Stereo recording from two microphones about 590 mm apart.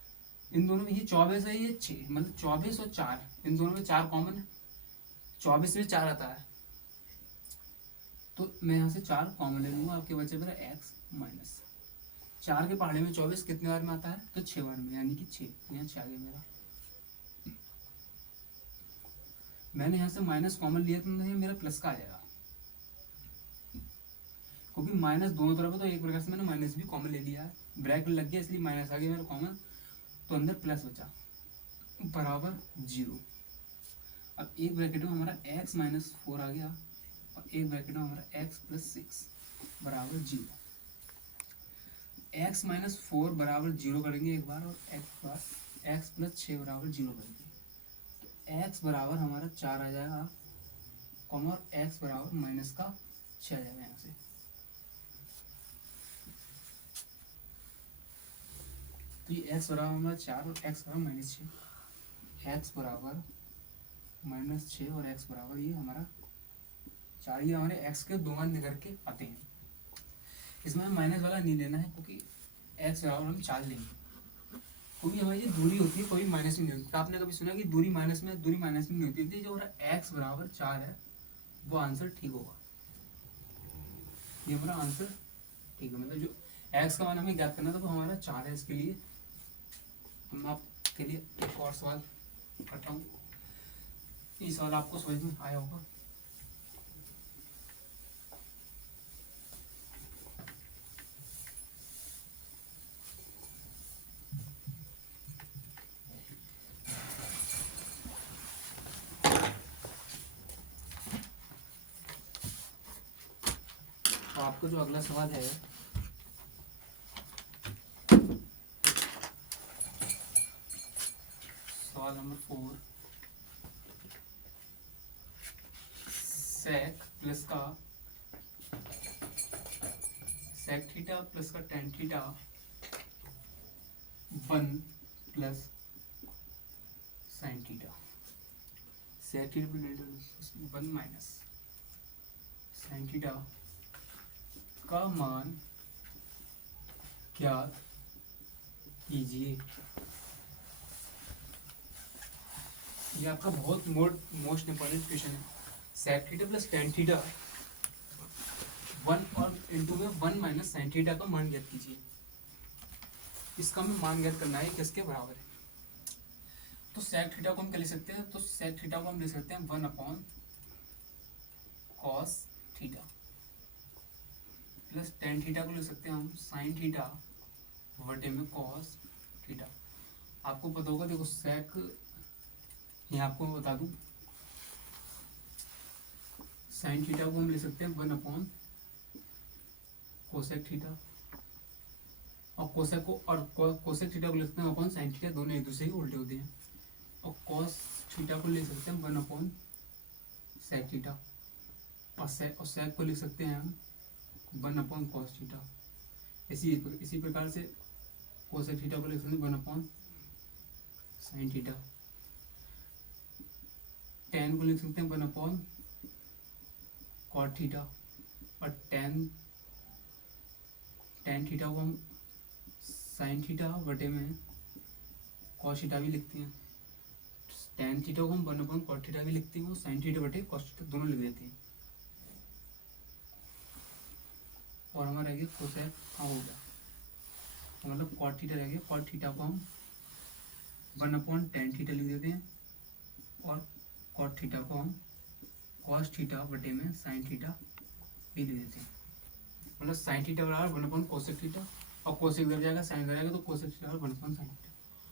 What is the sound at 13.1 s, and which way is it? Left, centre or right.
Speech, left.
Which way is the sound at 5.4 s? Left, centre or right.
Left.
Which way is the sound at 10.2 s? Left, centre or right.
Left.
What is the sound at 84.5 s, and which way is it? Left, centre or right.
Speech, left.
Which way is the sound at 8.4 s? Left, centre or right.
Left.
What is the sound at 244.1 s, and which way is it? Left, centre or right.
Speech, left.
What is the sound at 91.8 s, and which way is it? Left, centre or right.
Speech, left.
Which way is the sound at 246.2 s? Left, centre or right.
Left.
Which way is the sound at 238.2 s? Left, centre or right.
Left.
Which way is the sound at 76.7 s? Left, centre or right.
Left.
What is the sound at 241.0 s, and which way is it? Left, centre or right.
Speech, left.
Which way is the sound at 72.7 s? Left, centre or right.
Left.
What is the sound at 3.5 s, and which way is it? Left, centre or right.
Speech, left.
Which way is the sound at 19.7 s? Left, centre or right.
Left.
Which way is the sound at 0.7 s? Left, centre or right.
Left.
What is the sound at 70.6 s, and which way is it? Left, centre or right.
Speech, left.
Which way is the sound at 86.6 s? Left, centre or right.
Left.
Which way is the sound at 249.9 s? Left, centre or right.
Left.